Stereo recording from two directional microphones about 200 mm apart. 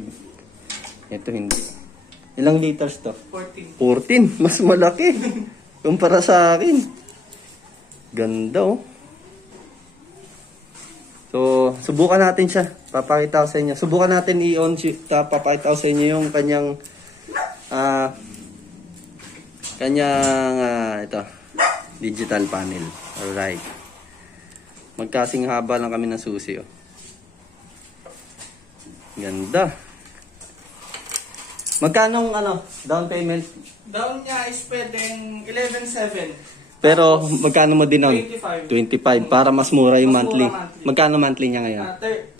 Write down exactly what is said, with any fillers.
Ito hindi. Ilang liters to? fourteen. fourteen. Mas malaki. Kumpara sa akin. Ganda oh. So, subukan natin siya. Papakita ko sa inyo. Subukan natin i-on shift. Papakita ko sa inyo yung kanyang uh, kanyang uh, ito, digital panel. Alright. Magkasing haba lang kami ng susi oh. Ganda. Magkano ano, down payment? Down niya is pwedeng eleven seven. Pero magkano mo din on? twenty-five. twenty-five para mas mura yung mas monthly. Mura monthly. Magkano monthly niya ngayon? Uh,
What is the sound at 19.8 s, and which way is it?
Speech, centre (ahead or behind).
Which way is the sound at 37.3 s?
40° right (ahead or behind).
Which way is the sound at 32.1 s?
25° right (ahead or behind).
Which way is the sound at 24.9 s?
10° right (ahead or behind).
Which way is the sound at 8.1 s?
10° right (ahead or behind).